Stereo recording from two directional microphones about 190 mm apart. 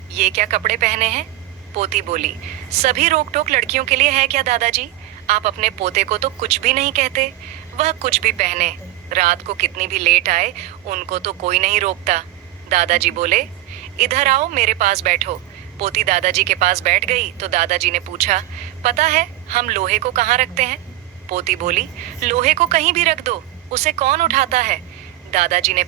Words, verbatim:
ये क्या कपड़े पहने हैं? पोती बोली, सभी रोक टोक लड़कियों के लिए है क्या दादाजी? आप अपने पोते को तो कुछ भी नहीं कहते, वह कुछ भी पहने, रात को कितनी भी लेट आए उनको तो कोई नहीं रोकता। दादाजी बोले, इधर आओ मेरे पास बैठो। पोती दादाजी के पास बैठ गई तो दादाजी ने पूछा, पता है हम लोहे को कहाँ रखते हैं? पोती बोली, लोहे को कहीं भी रख दो, उसे कौन उठाता है? दादाजी ने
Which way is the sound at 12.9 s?
40° right (ahead or behind).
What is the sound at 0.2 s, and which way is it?
A woman's voice, 40° right (ahead or behind).